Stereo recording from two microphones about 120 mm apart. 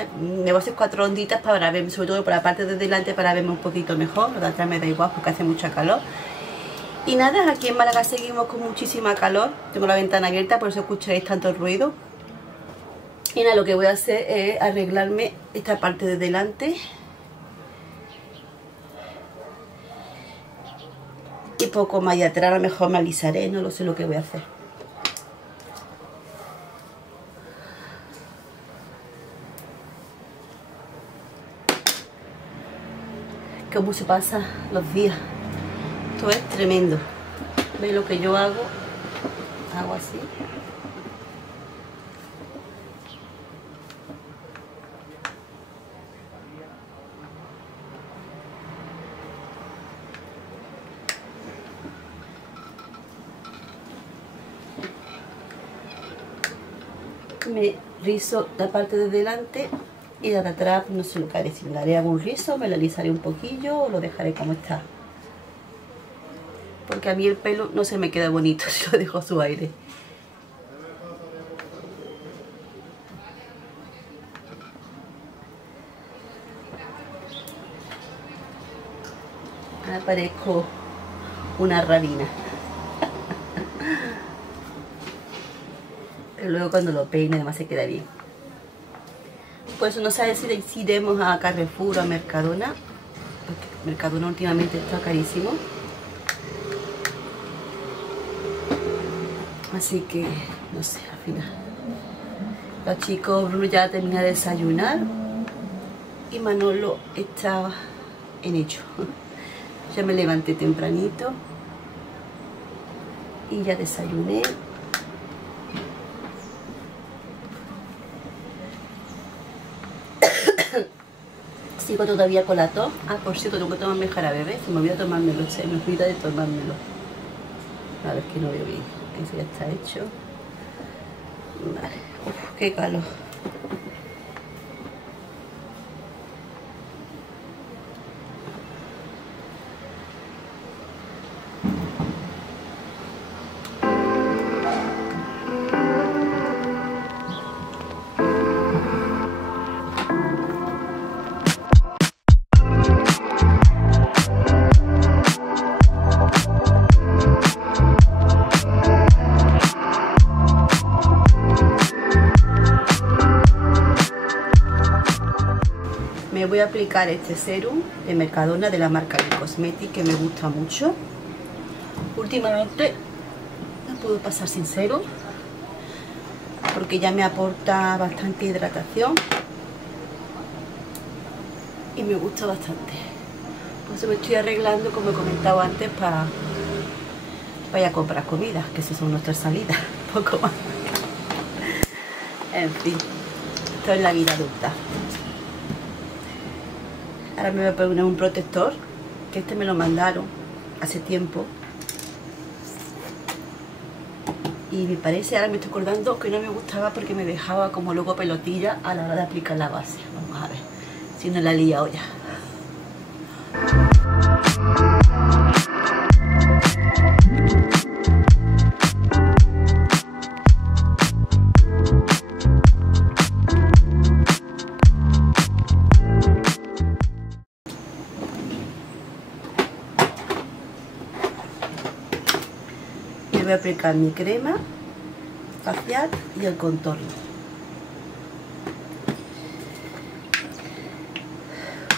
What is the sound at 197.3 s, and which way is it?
Speech, 5° right (ahead or behind).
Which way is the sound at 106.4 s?
10° right (ahead or behind).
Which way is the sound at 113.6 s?
15° right (ahead or behind).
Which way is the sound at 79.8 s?
10° right (ahead or behind).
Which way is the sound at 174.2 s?
5° right (ahead or behind).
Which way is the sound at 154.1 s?
Centre (ahead or behind).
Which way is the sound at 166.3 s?
5° right (ahead or behind).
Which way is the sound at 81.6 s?
10° right (ahead or behind).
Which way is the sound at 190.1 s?
10° right (ahead or behind).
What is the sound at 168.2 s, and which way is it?
Speech, 10° right (ahead or behind).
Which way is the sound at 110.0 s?
10° right (ahead or behind).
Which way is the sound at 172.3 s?
5° right (ahead or behind).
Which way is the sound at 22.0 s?
5° right (ahead or behind).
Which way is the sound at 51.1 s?
10° left (ahead or behind).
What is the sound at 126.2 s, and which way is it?
Speech, 30° right (ahead or behind).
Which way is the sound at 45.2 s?
Centre (ahead or behind).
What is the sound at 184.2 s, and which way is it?
Speech, 5° right (ahead or behind).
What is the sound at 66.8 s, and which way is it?
Speech, 10° right (ahead or behind).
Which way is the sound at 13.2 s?
10° right (ahead or behind).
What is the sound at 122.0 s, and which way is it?
A woman's voice, 10° right (ahead or behind).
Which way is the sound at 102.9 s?
10° right (ahead or behind).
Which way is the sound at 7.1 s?
5° right (ahead or behind).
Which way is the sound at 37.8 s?
10° right (ahead or behind).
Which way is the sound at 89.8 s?
15° right (ahead or behind).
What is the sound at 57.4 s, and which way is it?
Speech, 15° right (ahead or behind).